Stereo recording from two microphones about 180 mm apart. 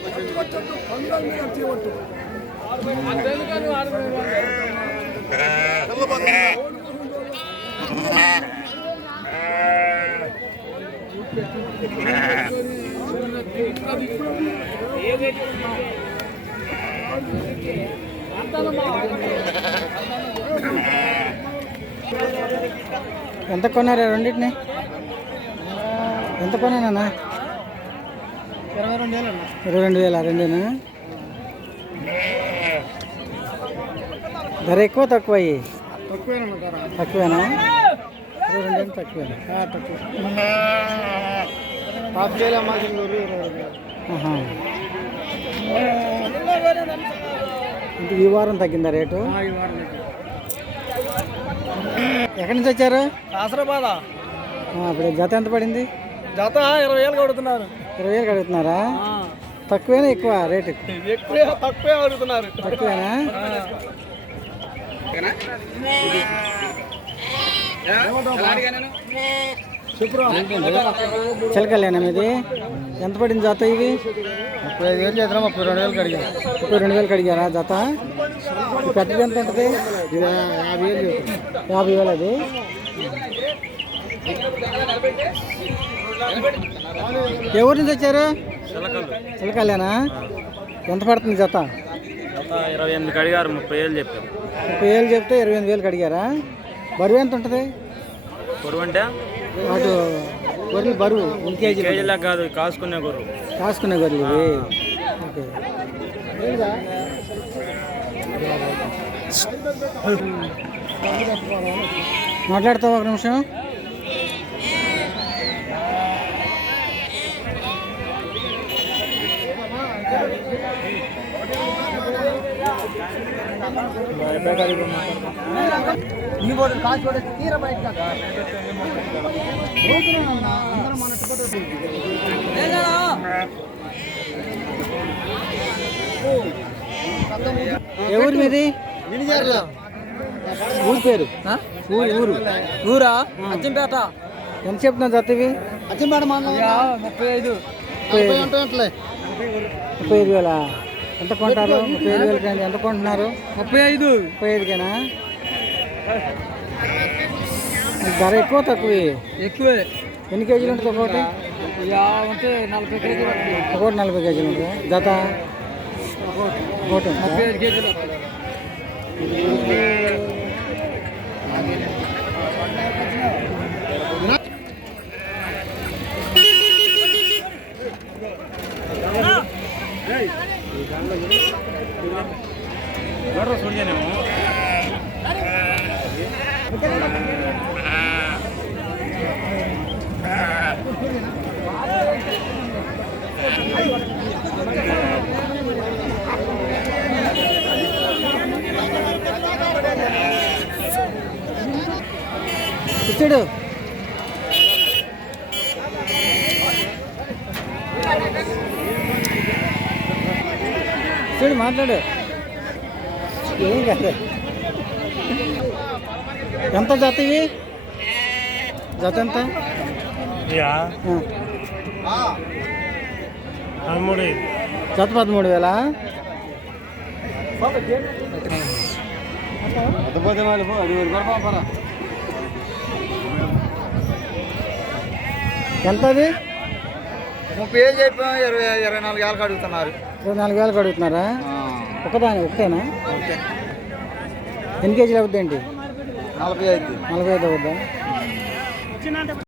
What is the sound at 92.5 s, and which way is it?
A man's voice, 30° right (ahead or behind).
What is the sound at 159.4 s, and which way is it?
Speech, 55° right (ahead or behind).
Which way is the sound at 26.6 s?
5° right (ahead or behind).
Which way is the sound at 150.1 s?
15° right (ahead or behind).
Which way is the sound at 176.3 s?
55° left (ahead or behind).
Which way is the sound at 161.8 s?
45° right (ahead or behind).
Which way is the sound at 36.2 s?
55° right (ahead or behind).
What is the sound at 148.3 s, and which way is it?
Speech, 20° right (ahead or behind).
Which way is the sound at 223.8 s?
35° left (ahead or behind).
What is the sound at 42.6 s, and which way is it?
A man's voice, 10° right (ahead or behind).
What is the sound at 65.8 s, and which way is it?
Speech, 50° right (ahead or behind).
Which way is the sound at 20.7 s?
45° right (ahead or behind).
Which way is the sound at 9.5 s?
50° left (ahead or behind).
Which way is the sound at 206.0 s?
55° left (ahead or behind).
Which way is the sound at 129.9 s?
50° right (ahead or behind).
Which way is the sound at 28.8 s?
40° right (ahead or behind).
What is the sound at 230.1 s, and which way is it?
A man's voice, 40° right (ahead or behind).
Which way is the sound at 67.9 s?
55° right (ahead or behind).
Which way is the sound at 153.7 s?
55° right (ahead or behind).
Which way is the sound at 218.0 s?
70° left (ahead or behind).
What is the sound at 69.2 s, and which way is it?
Speech, 50° right (ahead or behind).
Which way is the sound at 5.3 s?
35° right (ahead or behind).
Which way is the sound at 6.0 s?
45° right (ahead or behind).